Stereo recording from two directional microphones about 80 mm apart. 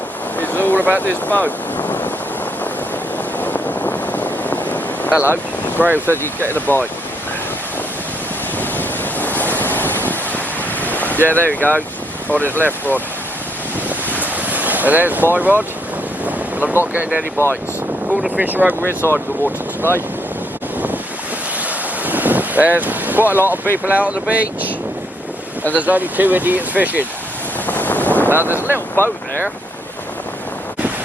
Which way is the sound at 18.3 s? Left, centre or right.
Right.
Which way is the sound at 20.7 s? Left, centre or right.
Right.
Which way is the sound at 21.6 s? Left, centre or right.
Right.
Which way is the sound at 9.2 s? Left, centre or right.
Left.